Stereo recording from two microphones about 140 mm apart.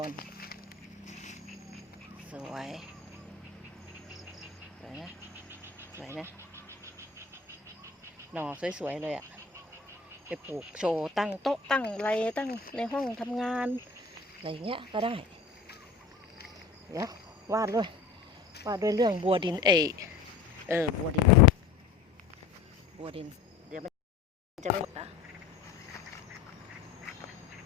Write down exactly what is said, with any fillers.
สวยสวยนะสวยนะหน่อสวยๆเลยอ่ะไปปลูกโชว์ตั้งโต๊ะตั้งอะไรตั้งในห้องทำงานอะไรเงี้ยก็ได้เดี๋ยววาดด้วยวาดด้วยเรื่องบัวดินเอเออบัวดินบัวดินเดี๋ยวมันจะไม่หมดนะ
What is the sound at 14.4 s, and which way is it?
Speech, 40° right (ahead or behind).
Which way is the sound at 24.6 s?
45° right (ahead or behind).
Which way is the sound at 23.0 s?
40° right (ahead or behind).